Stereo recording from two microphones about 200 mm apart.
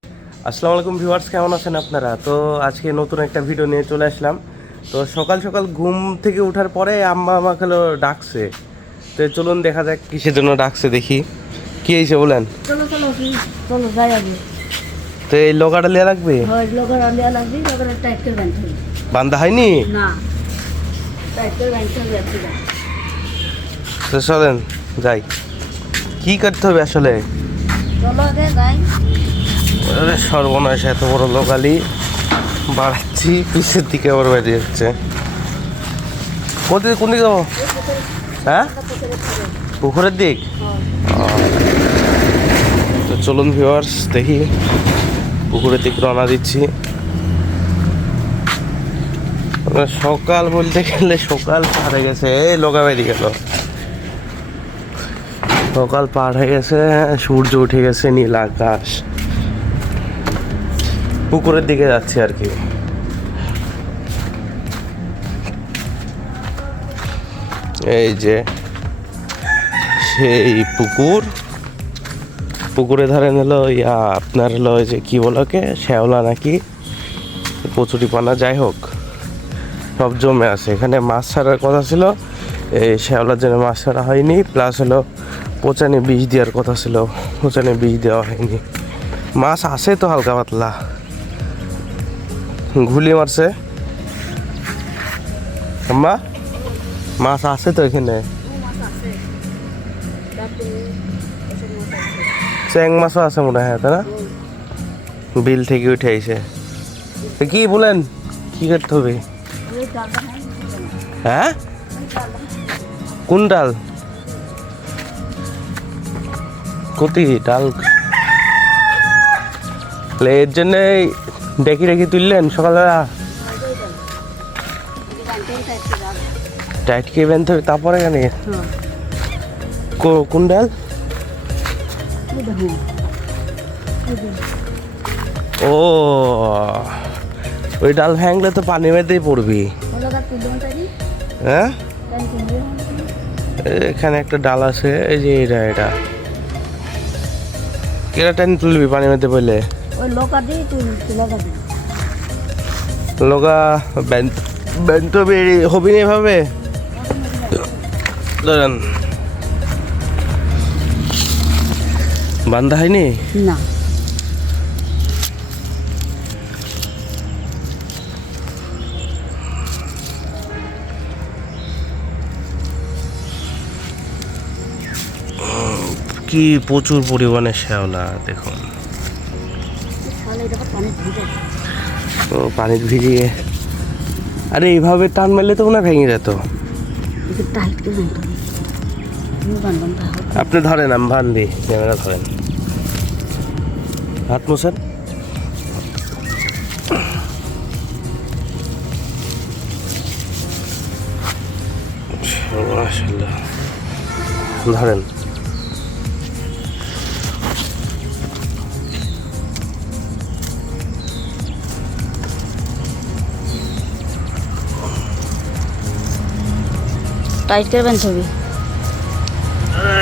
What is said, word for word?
আসসালামু আলাইকুম ভিউয়ার্স, কেমন আছেন আপনারা? তো আজকে নতুন একটা ভিডিও নিয়ে চলে আসলাম। তো সকাল সকাল ঘুম থেকে ওঠার পরে আম্মা আমাকে ডাকছে, তো চলুন দেখা যাক কিসের জন্য ডাকছে, দেখি কি হয়েছে বলেন। চলো চলো চলো যাই আগে। তো এই লোগাটা লিয়া লাগবে? হ্যাঁ লোগাটা লিয়া লাগবে। লোগাটা টাইট করে বাঁধতে হবে। বাঁধা হয়নি? না, টাইট করে বাঁধতে হবে। তো চলেন যাই। কি করতে হবে আসলে? চলো আগে যাই। আরে সর্বনাশ, এত বড় লোকালি বাড়াচ্ছি, পিছের দিকে আবার বেরিয়ে যাচ্ছে। কোন দিকে কোন দিকে যাবো? হ্যাঁ পুকুরের দিক। তো চলুন ভিউয়ার্স দেখি, পুকুরের দিক রওনা দিচ্ছি। সকাল বলতে গেলে সকাল পার হয়ে গেছে। এই লোকা বেরিয়ে গেল, সকাল পার হয়ে গেছে, সূর্য উঠে গেছে, নীল আকাশ। পুকুরের দিকে যাচ্ছি আর কি। এই যে সেই পুকুর, পুকুরে ধারে নিল ইয়া আপনার হলো যে কি বলকে শ্যাওলা নাকি কচুরি পানা, যাই হোক সব জমে আছে এখানে। মাছ ছাড়ার কথা ছিল, এই শ্যাওলার জন্য মাছ ছাড়া হয়নি, প্লাস হলো পচানে বিষ দেওয়ার কথা ছিল, পচানে বিষ দেওয়া হয়নি। মাছ আছে তো হালকা পাতলা, ঘুলি মারছে। আম্মা মাছ আছে তো এখানে? চ্যাং মাছও আছে মনে হয়, তাই না? বিল থেকে উঠে আইছে। কি বলেন, কি করতে হবে? হ্যাঁ কোন ডাল? কতি ডাল এর জন্য ডেকে ডেকে তুললেন সকালবেলা? টাইট কে বেঁধতে হবে তারপরে কেন? কোন ডাল? ও ওই ডাল ভাঙলে তো পানি মেতেই পড়বি। হ্যাঁ এখানে একটা ডাল আছে, এই যে এটা এটা কেটা টাইম তুলবি পানি মেতে পড়লে? লগা ব্যান্ত বেরি হবি না এভাবে। ধরেন বান্ধা হয়নি না? কি প্রচুর পরিমাণে শ্যাওলা, দেখুন পানি ভিজিয়ে। আরে এইভাবে টান মারলে তো মনে ভেঙে যেত। আপনি ধরেন, আমি ভান দিই, ক্যামেরা ধরেন, হাত মোছেন। ধরেন টাইট করবেন ছবি।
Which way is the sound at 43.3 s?
Centre (ahead or behind).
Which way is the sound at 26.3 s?
Centre (ahead or behind).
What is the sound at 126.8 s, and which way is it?
Speech, 5° left (ahead or behind).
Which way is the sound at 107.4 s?
15° left (ahead or behind).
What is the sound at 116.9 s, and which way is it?
Speech, centre (ahead or behind).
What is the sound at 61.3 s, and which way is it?
Speech, 10° left (ahead or behind).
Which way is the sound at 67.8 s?
Centre (ahead or behind).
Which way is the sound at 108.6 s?
Centre (ahead or behind).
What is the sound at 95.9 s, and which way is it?
Speech, 5° right (ahead or behind).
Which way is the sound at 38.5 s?
10° left (ahead or behind).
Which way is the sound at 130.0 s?
5° right (ahead or behind).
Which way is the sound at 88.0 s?
Centre (ahead or behind).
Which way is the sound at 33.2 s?
25° left (ahead or behind).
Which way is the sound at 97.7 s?
20° left (ahead or behind).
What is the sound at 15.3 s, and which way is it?
Speech, 5° left (ahead or behind).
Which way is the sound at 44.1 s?
Centre (ahead or behind).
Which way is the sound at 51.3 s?
15° left (ahead or behind).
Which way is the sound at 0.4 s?
5° left (ahead or behind).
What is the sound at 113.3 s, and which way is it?
Speech, 5° right (ahead or behind).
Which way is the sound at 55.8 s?
15° left (ahead or behind).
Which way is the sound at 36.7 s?
10° left (ahead or behind).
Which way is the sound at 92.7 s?
5° left (ahead or behind).